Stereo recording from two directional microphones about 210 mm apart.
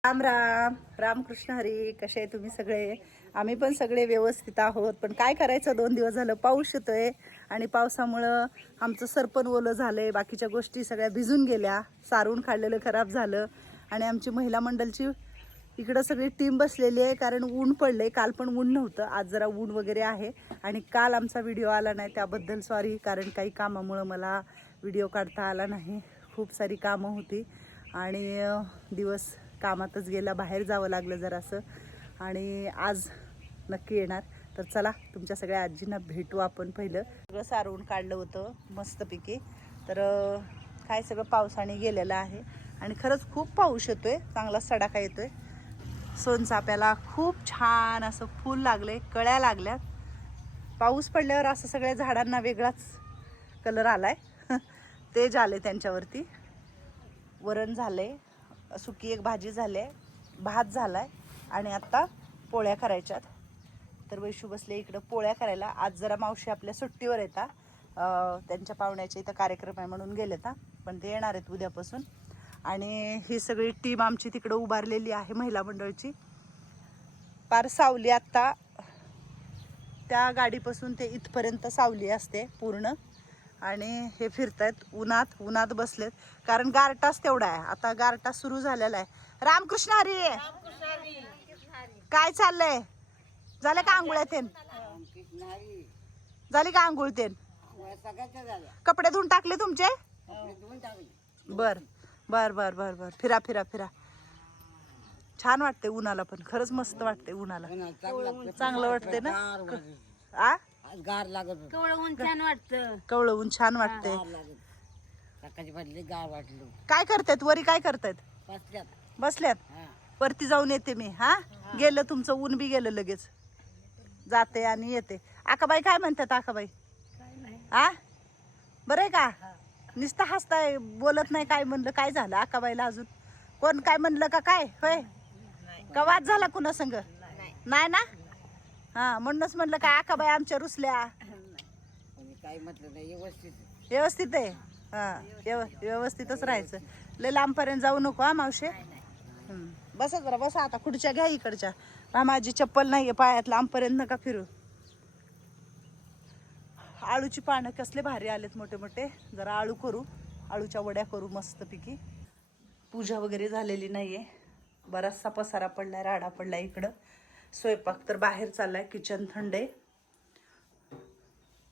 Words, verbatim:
राम राम रामकृष्ण हरी. कसे आहे तुम्ही सगळे? आम्ही पण सगळे व्यवस्थित आहोत. पण काय करायचं, दोन दिवस झालं पाऊस येतोय आणि पावसामुळं आमचं सरपण ओलं झालंय, बाकीच्या गोष्टी सगळ्या भिजून गेल्या, सारून काढलेलं खराब झालं. आणि आमची महिला मंडळची इकडं सगळी टीम बसलेली आहे, कारण ऊन पडले. काल पण ऊन नव्हतं, आज जरा ऊन वगैरे आहे. आणि काल आमचा व्हिडिओ आला नाही त्याबद्दल सॉरी, कारण काही कामामुळं मला व्हिडिओ काढता आला नाही. खूप सारी कामं होती आणि दिवस कामातच गेला, बाहेर जावं लागलं जरासं. आणि आज नक्की येणार. तर चला तुमच्या सगळ्या आजींना भेटू आपण. पहिलं सगळं सारवून काढलं होतं मस्तपैकी. तर काय सगळं पावसाने गेलेलं आहे आणि खरंच खूप पाऊस येतोय, चांगला सडाका येतोय. सोनचाफ्याला खूप छान असं फूल लागले, कळ्या लागल्यात. पाऊस पडल्यावर असं सगळ्या झाडांना वेगळाच कलर आलाय, तेज आले त्यांच्यावरती. वरण झाले, सुकी एक भाजी झाले, भात झालाय आणि आता पोळ्या करायच्यात. तर वैशू बसले इकडं पोळ्या करायला. आज जरा मावशी आपल्या सुट्टीवर येतात, त्यांच्या पाहुण्याच्या इथं कार्यक्रम आहे म्हणून गेले था, पण ते येणार आहेत उद्यापासून. आणि ही सगळी टीम आमची तिकडं उभारलेली आहे महिला मंडळची. पार सावली आत्ता त्या गाडीपासून ते इथपर्यंत सावली असते पूर्ण. आणि हे फिरतायत उन्हात उन्हात बसलेत, कारण गारटाच तेवढा आहे. आता गारटा सुरू झालेला आहे. रामकृष्ण हरी. काय चाललंय? झालं का आंघोळ्या तेन? झाली का आंघोळ तेन? कपडे धुवून टाकले तुमचे? बर बर बर बर बर फिरा फिरा फिरा. छान वाटते उन्हाला, पण खरंच मस्त वाटते उन्हाला, चांगलं वाटते ना. आ गार लागत, कवळं ऊन छान वाटतं, कवळं ऊन छान वाटते. गार वाटलं. काय करतायत वरी? काय करतायत? बसल्यात बसल्यात वरती जाऊन येते मी. हा गेलं तुमचं ऊन बी गेलं, लगेच जाते आणि येते. आकाबाई काय म्हणतात? आकाबाई हा बरं आहे का? नुसतं हसताय, बोलत नाही. काय म्हणलं? काय झालं आकाबाईला? अजून कोण काय म्हणलं का? काय होय का वाद झाला कुणा संग? नाही ना. हा म्हणूनच म्हणलं काय आकाबाई आमच्या रुसल्या. काय म्हटलं नाही, व्यवस्थित व्यवस्थित आहे. हा व्यवस्थितच राहायचं. लय लांबपर्यंत जाऊ नको हा मावशे. बसा जरा बसा. आता खुर्च्या घ्या इकडच्या. हा माझी चप्पल नाहीये पायात, लांबपर्यंत नका फिरू. आळूची पानं कसले भारी आलेत मोठे मोठे. जरा आळू करू, आळूच्या वड्या करू मस्तपैकी. पूजा वगैरे झालेली नाहीये, बराचसा पसारा पडलाय, राडा पडलाय इकडं. स्वयंपाक तर बाहेर चाललाय, किचन थंड आहे.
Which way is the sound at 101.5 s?
10° left (ahead or behind).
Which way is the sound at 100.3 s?
35° left (ahead or behind).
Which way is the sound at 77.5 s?
10° left (ahead or behind).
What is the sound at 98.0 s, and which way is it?
Speech, 5° right (ahead or behind).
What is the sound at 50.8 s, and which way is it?
A woman's voice, 10° left (ahead or behind).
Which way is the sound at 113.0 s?
25° left (ahead or behind).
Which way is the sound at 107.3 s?
5° left (ahead or behind).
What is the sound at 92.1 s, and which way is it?
A woman's voice, 15° left (ahead or behind).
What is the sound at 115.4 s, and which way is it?
Speech, centre (ahead or behind).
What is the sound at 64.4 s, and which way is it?
Speech, 5° left (ahead or behind).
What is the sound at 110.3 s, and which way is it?
Speech, 10° left (ahead or behind).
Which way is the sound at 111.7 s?
55° left (ahead or behind).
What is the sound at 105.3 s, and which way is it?
A woman's voice, 10° left (ahead or behind).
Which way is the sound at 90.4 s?
25° left (ahead or behind).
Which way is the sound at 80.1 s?
10° left (ahead or behind).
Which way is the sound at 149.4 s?
15° left (ahead or behind).